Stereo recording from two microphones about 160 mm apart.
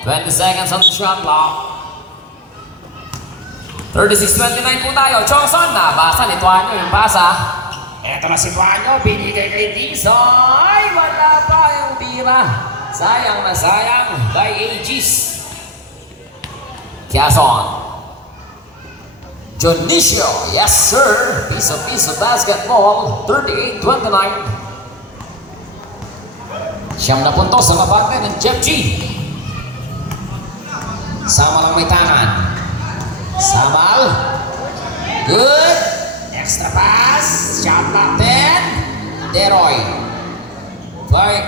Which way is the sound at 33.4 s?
90° right.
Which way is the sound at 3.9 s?
10° left (ahead or behind).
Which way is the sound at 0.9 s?
25° left (ahead or behind).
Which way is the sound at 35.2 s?
90° right.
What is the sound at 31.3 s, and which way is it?
Speech, 90° right.